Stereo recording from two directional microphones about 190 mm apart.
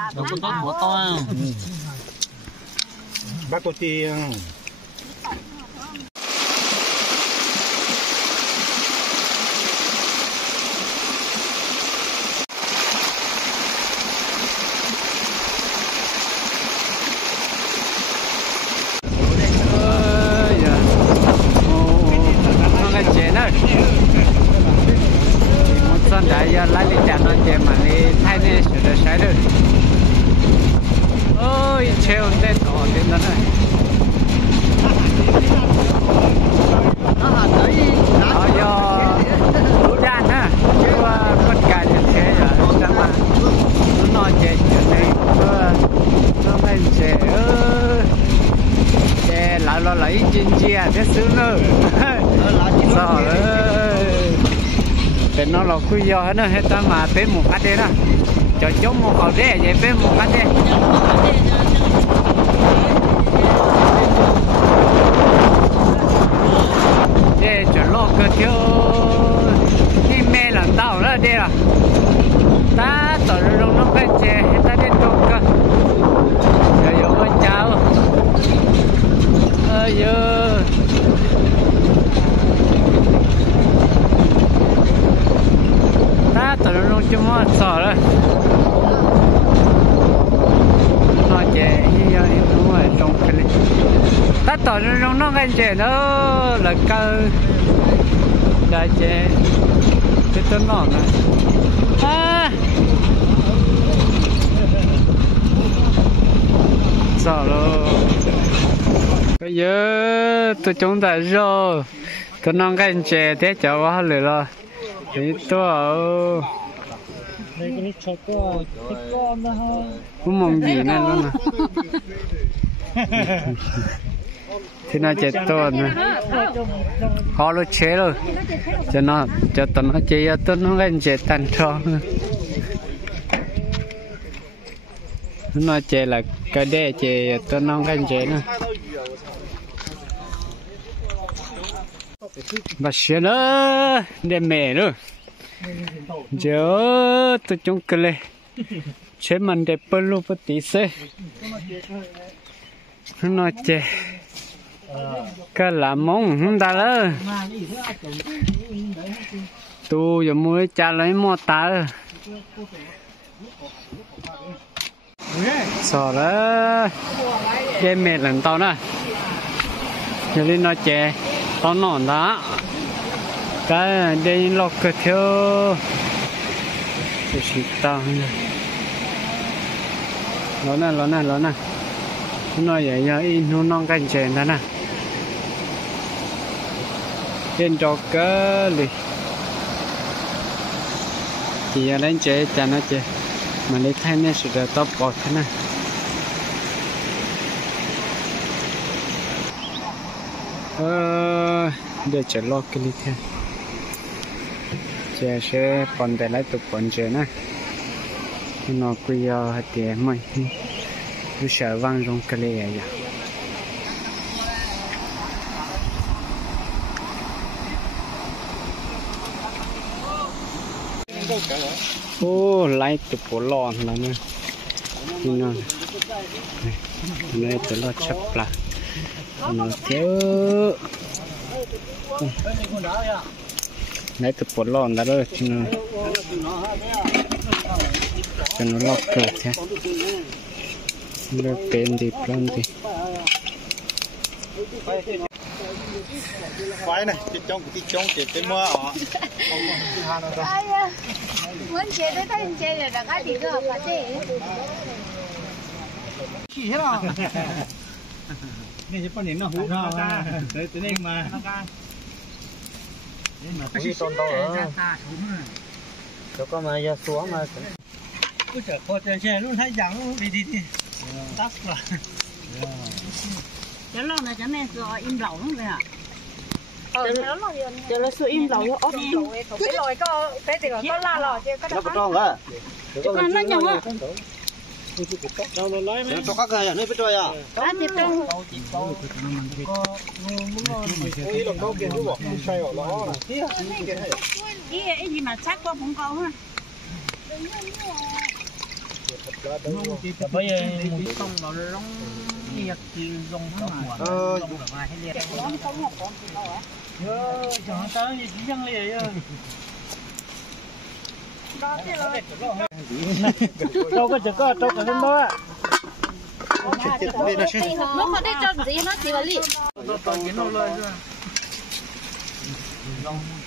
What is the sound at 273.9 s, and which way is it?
Speech, centre (ahead or behind).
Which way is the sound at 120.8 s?
25° left (ahead or behind).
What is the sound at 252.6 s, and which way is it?
Speech, 15° right (ahead or behind).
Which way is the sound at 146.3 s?
5° right (ahead or behind).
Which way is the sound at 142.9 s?
15° right (ahead or behind).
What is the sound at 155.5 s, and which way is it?
Speech, 10° right (ahead or behind).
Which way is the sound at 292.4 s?
20° right (ahead or behind).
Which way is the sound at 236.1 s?
55° right (ahead or behind).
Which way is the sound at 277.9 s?
45° left (ahead or behind).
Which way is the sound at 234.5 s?
15° left (ahead or behind).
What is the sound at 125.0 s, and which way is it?
Speech, 15° right (ahead or behind).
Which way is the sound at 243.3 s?
55° right (ahead or behind).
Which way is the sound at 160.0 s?
25° right (ahead or behind).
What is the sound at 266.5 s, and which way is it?
Speech, 10° left (ahead or behind).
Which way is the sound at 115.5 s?
5° right (ahead or behind).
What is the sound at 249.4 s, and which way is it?
Speech, 15° right (ahead or behind).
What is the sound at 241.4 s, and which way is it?
Speech, 45° right (ahead or behind).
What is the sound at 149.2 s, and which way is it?
Speech, 5° right (ahead or behind).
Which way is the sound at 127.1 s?
15° right (ahead or behind).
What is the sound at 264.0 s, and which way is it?
Speech, 25° left (ahead or behind).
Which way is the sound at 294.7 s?
5° right (ahead or behind).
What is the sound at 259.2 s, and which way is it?
Speech, 35° left (ahead or behind).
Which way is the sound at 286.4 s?
35° left (ahead or behind).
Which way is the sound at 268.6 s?
45° left (ahead or behind).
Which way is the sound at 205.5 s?
10° right (ahead or behind).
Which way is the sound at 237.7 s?
60° right (ahead or behind).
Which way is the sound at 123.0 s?
30° right (ahead or behind).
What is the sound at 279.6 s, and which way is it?
Speech, 15° left (ahead or behind).